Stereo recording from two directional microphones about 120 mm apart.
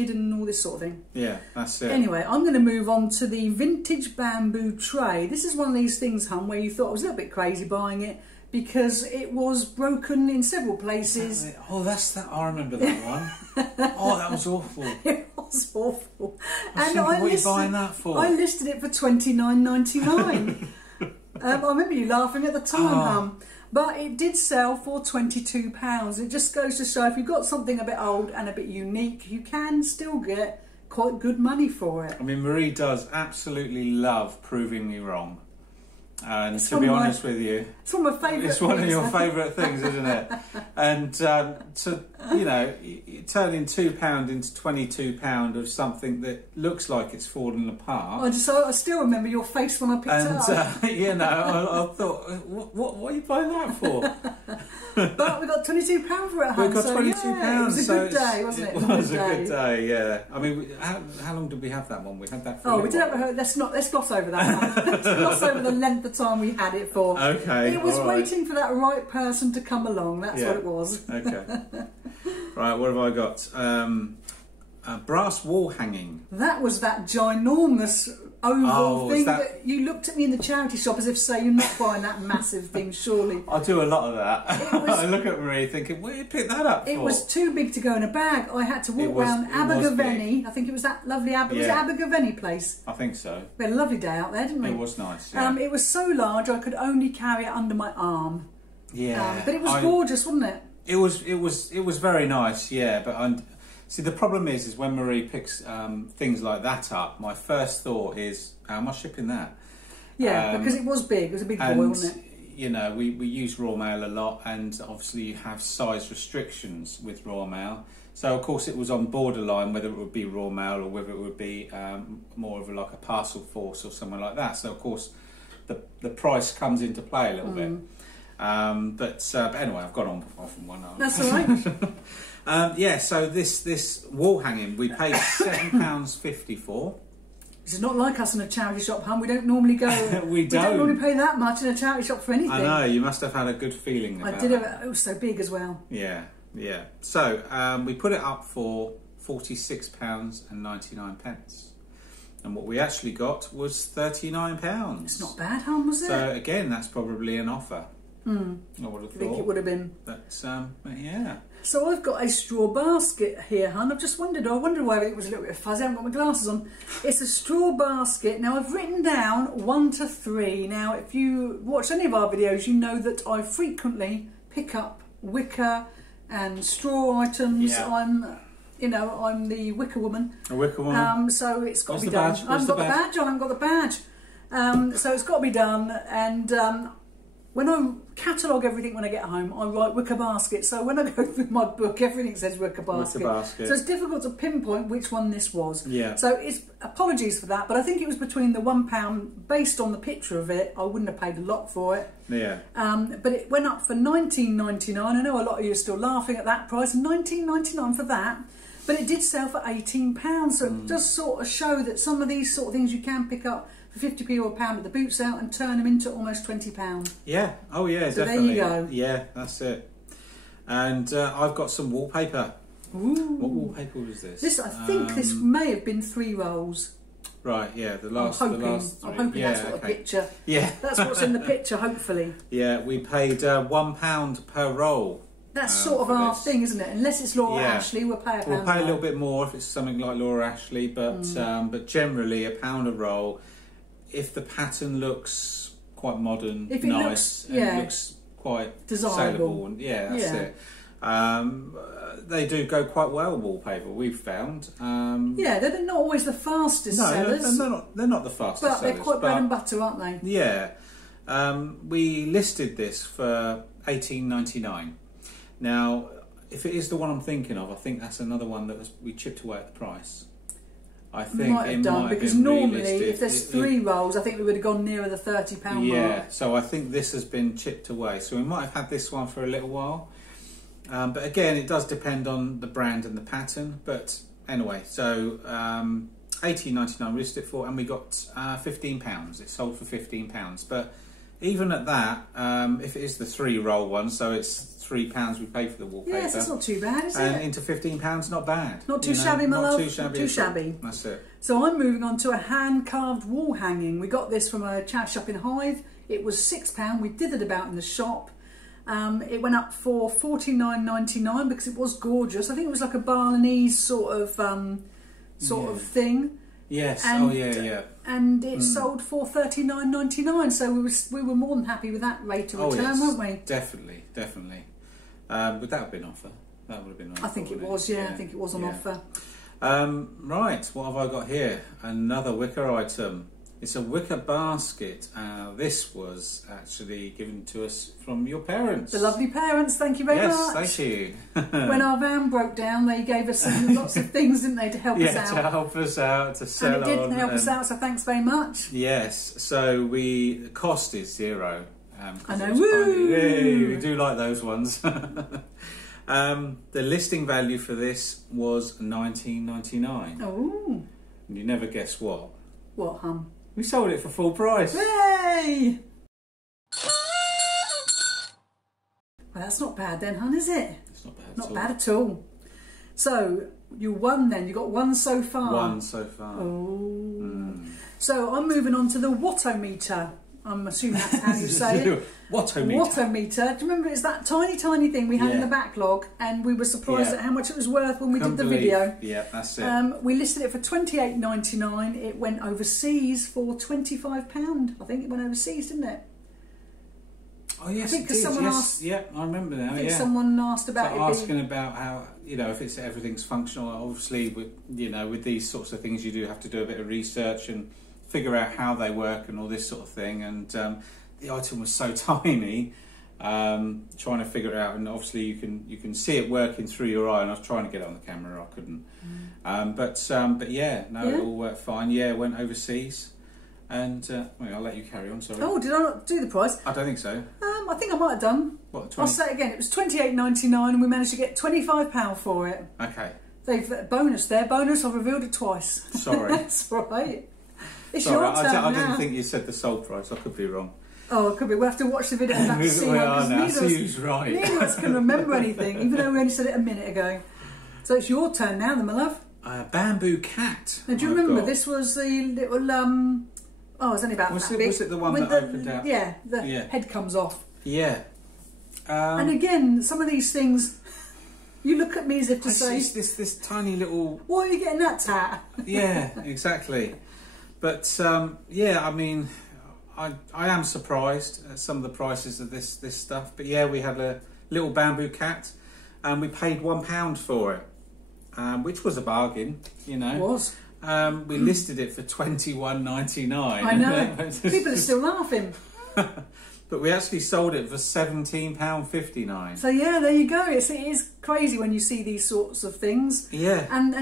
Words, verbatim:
and all this sort of thing. Yeah, that's it. Anyway, I'm going to move on to the vintage bamboo tray. This is one of these things, hun, where you thought I was a little bit crazy buying it because it was broken in several places. That oh, that's that. I remember that one. Oh, that was awful. It was awful. I and I what listed, are you buying that for? I listed it for twenty-nine ninety-nine. um, I remember you laughing at the time, oh. hun. But it did sell for twenty-two pounds. It just goes to show if you've got something a bit old and a bit unique, you can still get quite good money for it. I mean, Marie does absolutely love proving me wrong. And it's to be honest my, with you, it's one of my favourite It's one things. of your favourite things, isn't it? And um, to, you know, turning two pounds into twenty-two pounds of something that looks like it's fallen apart. I, just, I still remember your face when I picked and, it up. And, uh, you know, I, I thought, what, what, what are you buying that for? But we got twenty-two pounds for it, hun. We got so, twenty-two pounds. Yeah, it was a good so day, wasn't it? It was, it was a good day. good day, yeah. I mean, how, how long did we have that one? We had that for Oh, we did have a, let's, not, let's gloss over that. Let's gloss over the length of time we had it for. Okay. It was right. waiting for that right person to come along. That's yeah. what it was. Okay. Right, what have I got? Um, a brass wall hanging. That was that ginormous oval oh, thing that... that you looked at me in the charity shop as if to say you're not buying that massive thing, surely. I do a lot of that. Was... I look at Marie thinking, where did you pick that up It for? was too big to go in a bag. I had to walk was, around Abergavenny. I think it was that lovely Aber yeah. was it Abergavenny place. I think so. We had a lovely day out there, didn't we? It was nice, yeah. Um, it was so large I could only carry it under my arm. Yeah. Um, but it was I... gorgeous, wasn't it? It was, it was, it was very nice, yeah. But I'm, see, the problem is, is when Marie picks um, things like that up, my first thought is, how am I shipping that? Yeah, um, because it was big. It was a big boy, wasn't it? You know, we we use Royal Mail a lot, and obviously you have size restrictions with Royal Mail. So of course it was on borderline whether it would be Royal Mail or whether it would be um, more of a, like a parcel force or something like that. So of course the the price comes into play a little mm. bit. Um, but, uh, but anyway, I've gone on off on one. That's all right. um, yeah, so this this wall hanging we paid seven pounds fifty for. This is not like us in a charity shop, hun. We don't normally go. we, we don't. don't normally pay that much in a charity shop for anything. I know. You must have had a good feeling about I did. Have, it was so big as well. Yeah, yeah. So um, we put it up for forty-six pounds and ninety-nine pence. And what we actually got was thirty-nine pounds. It's not bad, hun, was it? So again, that's probably an offer. Mm. I would have thought. I think it would have been. But, um, but yeah. So I've got a straw basket here, hun. I've just wondered, I wondered why it was a little bit fuzzy. I haven't got my glasses on. It's a straw basket. Now I've written down one to three. Now if you watch any of our videos, you know that I frequently pick up wicker and straw items. Yeah. I'm, you know, I'm the wicker woman. A wicker woman. Um, so it's got What's to be done. Badge? I haven't got the badge? badge. I haven't got the badge. Um, so it's got to be done. And um, when I catalogue everything when I get home, I write wicker basket. So when I go through my book, everything says wicker basket. Wicker basket. So it's difficult to pinpoint which one this was. Yeah. So it's apologies for that, but I think it was between the one pound based on the picture of it. I wouldn't have paid a lot for it. Yeah. Um, but it went up for nineteen ninety-nine. I know a lot of you are still laughing at that price. nineteen ninety-nine for that. But it did sell for eighteen pounds. So mm. it does sort of show that some of these sort of things you can pick up for fifty p or a pound at the boots out and turn them into almost twenty pounds. Yeah, oh yeah, so definitely. There you go. Yeah, that's it. And uh, I've got some wallpaper. Ooh. What wallpaper was this? This, I think um, this may have been three rolls. Right, yeah, the last, I'm hoping, the last three. I'm hoping yeah, that's what okay. the picture, yeah. that's what's in the picture, hopefully. Yeah, we paid uh, one pound per roll. That's um, sort of our this. thing, isn't it? Unless it's Laura yeah. Ashley, we'll pay a pound. We'll pay a little bit more if it's something like Laura Ashley, but mm. um, but generally a pound a roll. If the pattern looks quite modern, if it nice, looks, and yeah, it looks quite desirable, and yeah, that's yeah. it. Um, they do go quite well, wallpaper, we've found. Um, yeah, they're not always the fastest no, sellers. No, they're not, they're not the fastest but sellers. But they're quite bread and butter, aren't they? Yeah. Um, we listed this for eighteen ninety-nine. Now, if it is the one I'm thinking of, I think that's another one that was, we chipped away at the price. I think might have it done might because have normally, realistic. if there's three it, rolls, I think we would have gone nearer the thirty pound yeah, mark. Yeah, so I think this has been chipped away. So we might have had this one for a little while. Um, but again, it does depend on the brand and the pattern. But anyway, so um, eighteen ninety-nine we listed it for, and we got uh, fifteen pounds. It sold for fifteen pounds. But even at that, um, if it is the three roll one, so it's three pounds we pay for the wallpaper. Yes, that's not too bad, is and it? And into fifteen pounds, not bad. Not too you know, shabby, my not love. Too shabby. Not too shabby. That's it. So I'm moving on to a hand-carved wall hanging. We got this from a chat shop in Hythe. It was six pounds. We did it about in the shop. Um, it went up for forty-nine ninety-nine because it was gorgeous. I think it was like a Balinese sort of um, sort yeah. of thing. Yes. And, oh yeah, yeah. And it mm. sold for thirty-nine ninety-nine. So we were we were more than happy with that rate of return, oh, yes, weren't we? Definitely, definitely. Um, would that have been offer? That would have been. On I think it was. It? Yeah, yeah, I think it was on yeah. offer. Um, right. What have I got here? Another wicker item. It's a wicker basket. Uh, this was actually given to us from your parents. The lovely parents, thank you very yes, much. Yes, thank you. When our van broke down, they gave us some, lots of things, didn't they, to help yeah, us out. Yeah, to help us out, to sell on. And it did help us out, so thanks very much. Yes, so we, the cost is zero. Um, I know, woo! Yay, we do like those ones. um, the listing value for this was nineteen ninety-nine. Oh. And you never guess what? What, hum? We sold it for full price. Yay! Well, that's not bad then, hun, is it? It's not bad. Not at all. bad at all. So you won then. You got one so far. One so far. Oh. Mm. So I'm moving on to the Wattometer. I'm assuming that's how you say it. Wattometer. Wattometer. Do you remember it's that tiny, tiny thing we had yeah. in the backlog, and we were surprised yeah. at how much it was worth when we Can't did the believe. video. Yeah, that's it. Um, we listed it for twenty-eight ninety-nine. It went overseas for twenty-five pounds. I think it went overseas, didn't it? Oh yes, I think because someone yes. asked. Yeah, I remember now. I think yeah. someone asked about so it asking being, about how you know if it's everything's functional. Obviously, with you know with these sorts of things, you do have to do a bit of research and figure out how they work and all this sort of thing. And um, the item was so tiny, um, trying to figure it out. And obviously, you can you can see it working through your eye. And I was trying to get it on the camera, I couldn't. Mm. Um, but um, but yeah, no, yeah. it all worked fine. Yeah, it went overseas. And uh, wait, I'll let you carry on. Sorry. Oh, did I not do the price? I don't think so. Um, I think I might have done. What? twenty? I'll say it again. It was twenty-eight ninety-nine, and we managed to get twenty-five pounds for it. Okay. They've uh, bonus there. Bonus. I've revealed it twice. Sorry. That's all right. It's Sorry, your turn I, I, I didn't think you said the sold price. I could be wrong. Oh, it could be. We'll have to watch the video back to see. We are now. See who's right. Neither of us can remember anything, even though we only said it a minute ago. So it's your turn now, then, my love. A uh, bamboo cat. Now, do you I've remember got. this was the little um? Oh, it's only about was that it, big. Was it the one With that the, opened out? Yeah, the yeah. head comes off. Yeah. Um, and again, some of these things, you look at me as if to say... This, this, this tiny little... Why are you getting that tat? Yeah, exactly. But, um, yeah, I mean, I, I am surprised at some of the prices of this, this stuff. But, yeah, we had a little bamboo cat, and we paid one pound for it, um, which was a bargain, you know. It was. Um, we listed it for twenty-one ninety-nine. I know. People are still laughing. But we actually sold it for seventeen pounds fifty-nine. So yeah, there you go. It's, it is crazy when you see these sorts of things. Yeah. And, and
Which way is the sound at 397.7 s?
15° left (ahead or behind).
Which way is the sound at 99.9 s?
15° right (ahead or behind).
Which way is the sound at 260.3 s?
20° left (ahead or behind).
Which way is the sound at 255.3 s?
15° right (ahead or behind).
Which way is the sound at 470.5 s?
20° left (ahead or behind).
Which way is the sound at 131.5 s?
20° left (ahead or behind).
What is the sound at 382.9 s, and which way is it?
A woman's voice, 15° right (ahead or behind).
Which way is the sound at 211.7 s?
15° right (ahead or behind).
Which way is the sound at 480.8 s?
20° left (ahead or behind).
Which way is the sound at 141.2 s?
15° right (ahead or behind).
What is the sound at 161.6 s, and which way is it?
Speech, 20° right (ahead or behind).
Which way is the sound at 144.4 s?
15° right (ahead or behind).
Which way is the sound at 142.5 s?
20° left (ahead or behind).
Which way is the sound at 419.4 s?
20° left (ahead or behind).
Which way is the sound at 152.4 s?
20° left (ahead or behind).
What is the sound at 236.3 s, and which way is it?
A woman's voice, 15° right (ahead or behind).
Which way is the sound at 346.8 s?
20° right (ahead or behind).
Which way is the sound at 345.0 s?
20° left (ahead or behind).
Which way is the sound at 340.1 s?
20° left (ahead or behind).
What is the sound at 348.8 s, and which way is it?
Speech, 20° left (ahead or behind).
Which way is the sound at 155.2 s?
15° right (ahead or behind).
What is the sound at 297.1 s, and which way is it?
Speech, 20° left (ahead or behind).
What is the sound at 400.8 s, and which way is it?
Speech, 15° left (ahead or behind).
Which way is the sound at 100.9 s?
20° left (ahead or behind).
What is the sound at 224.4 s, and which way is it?
Speech, 15° right (ahead or behind).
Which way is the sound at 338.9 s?
15° right (ahead or behind).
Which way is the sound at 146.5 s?
20° left (ahead or behind).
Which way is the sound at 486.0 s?
20° left (ahead or behind).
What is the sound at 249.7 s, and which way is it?
Speech, 15° left (ahead or behind).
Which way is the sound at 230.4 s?
25° left (ahead or behind).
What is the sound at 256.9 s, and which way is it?
Speech, 20° left (ahead or behind).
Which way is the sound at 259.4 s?
15° right (ahead or behind).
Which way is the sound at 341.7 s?
15° right (ahead or behind).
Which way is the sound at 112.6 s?
15° left (ahead or behind).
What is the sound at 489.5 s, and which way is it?
A woman's voice, 20° right (ahead or behind).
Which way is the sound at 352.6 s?
15° right (ahead or behind).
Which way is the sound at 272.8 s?
15° right (ahead or behind).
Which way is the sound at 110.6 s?
15° right (ahead or behind).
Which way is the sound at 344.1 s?
15° right (ahead or behind).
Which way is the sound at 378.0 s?
25° right (ahead or behind).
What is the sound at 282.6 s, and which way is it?
Speech, 20° left (ahead or behind).